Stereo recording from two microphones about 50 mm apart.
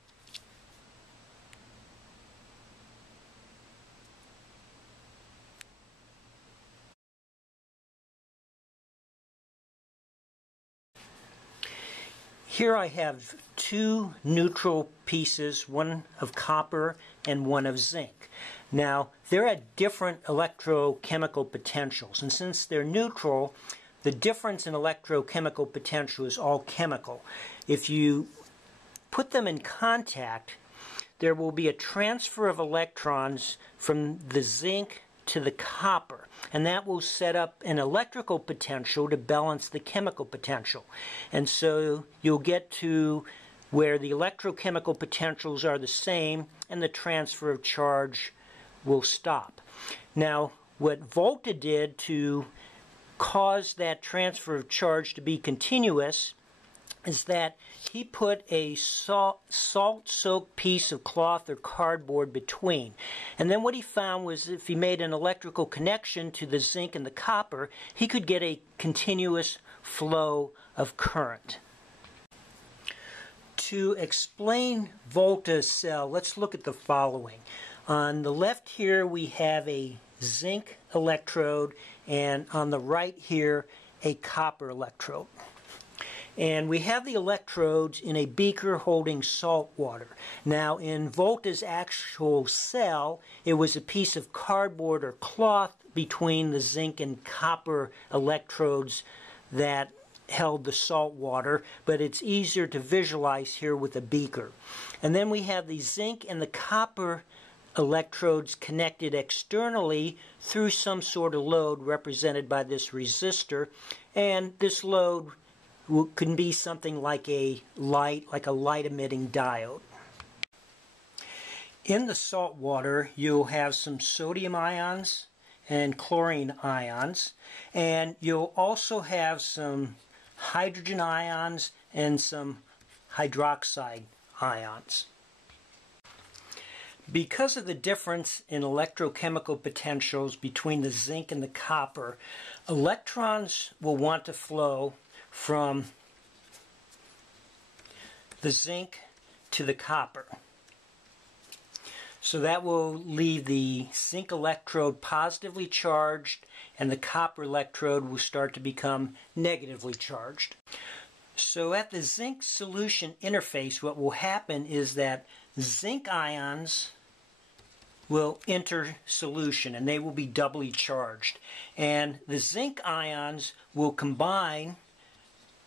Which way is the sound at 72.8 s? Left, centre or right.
Left.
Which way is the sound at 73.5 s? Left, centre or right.
Left.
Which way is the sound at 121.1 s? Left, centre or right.
Left.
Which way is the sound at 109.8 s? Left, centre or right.
Left.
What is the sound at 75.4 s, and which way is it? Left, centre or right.
Speech, left.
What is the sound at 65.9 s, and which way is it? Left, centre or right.
Speech, left.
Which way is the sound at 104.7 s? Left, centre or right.
Left.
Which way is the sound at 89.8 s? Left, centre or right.
Left.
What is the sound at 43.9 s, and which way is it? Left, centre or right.
Speech, left.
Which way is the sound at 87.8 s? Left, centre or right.
Left.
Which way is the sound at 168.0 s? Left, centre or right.
Left.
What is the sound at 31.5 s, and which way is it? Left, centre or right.
Speech, left.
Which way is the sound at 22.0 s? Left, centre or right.
Left.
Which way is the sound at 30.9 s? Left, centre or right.
Left.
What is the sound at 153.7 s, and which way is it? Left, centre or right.
Speech, left.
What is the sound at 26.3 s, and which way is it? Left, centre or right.
Speech, left.